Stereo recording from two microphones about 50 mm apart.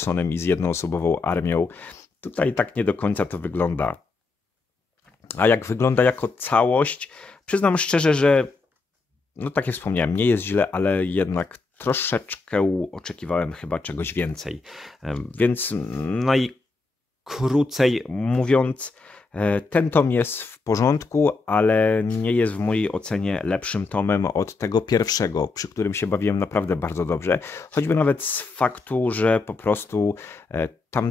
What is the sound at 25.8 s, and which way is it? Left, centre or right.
Speech, left.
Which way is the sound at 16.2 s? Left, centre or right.
Centre.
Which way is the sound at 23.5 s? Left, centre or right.
Left.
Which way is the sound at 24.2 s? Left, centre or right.
Left.